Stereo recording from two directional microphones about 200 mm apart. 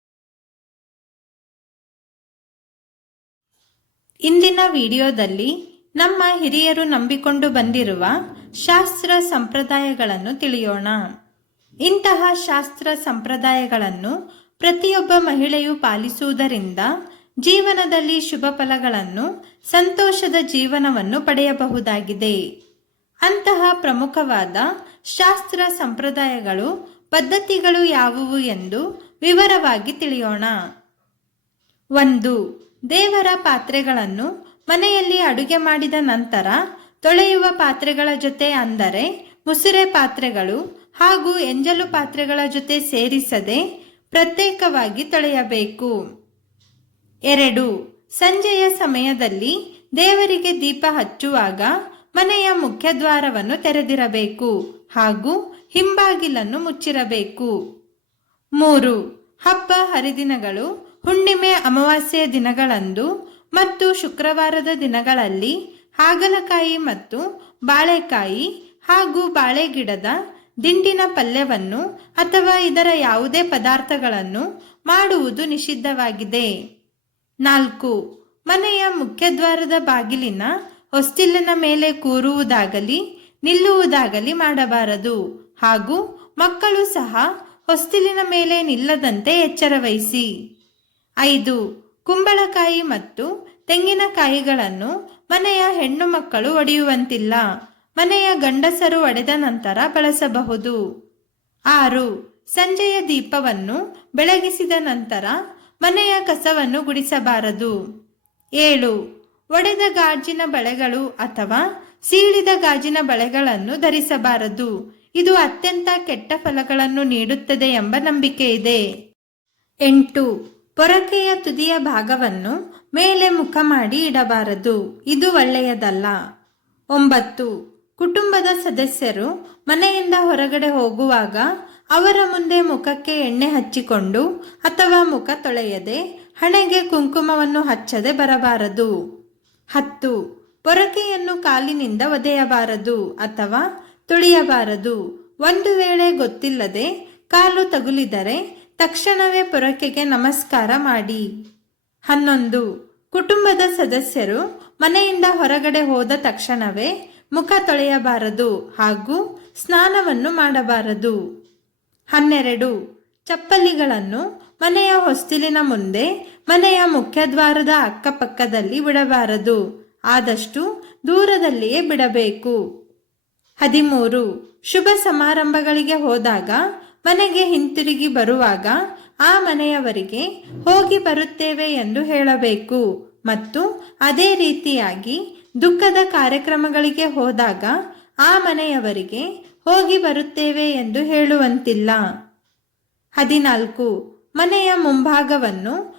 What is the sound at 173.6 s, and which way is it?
A woman's voice, 35° left (ahead or behind).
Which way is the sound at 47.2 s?
40° left (ahead or behind).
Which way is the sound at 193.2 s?
35° left (ahead or behind).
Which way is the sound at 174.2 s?
35° left (ahead or behind).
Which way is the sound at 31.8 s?
40° left (ahead or behind).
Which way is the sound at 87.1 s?
40° left (ahead or behind).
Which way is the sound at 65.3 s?
45° left (ahead or behind).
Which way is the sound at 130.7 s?
40° left (ahead or behind).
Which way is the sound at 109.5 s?
40° left (ahead or behind).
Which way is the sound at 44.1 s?
40° left (ahead or behind).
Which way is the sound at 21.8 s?
40° left (ahead or behind).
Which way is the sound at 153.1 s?
35° left (ahead or behind).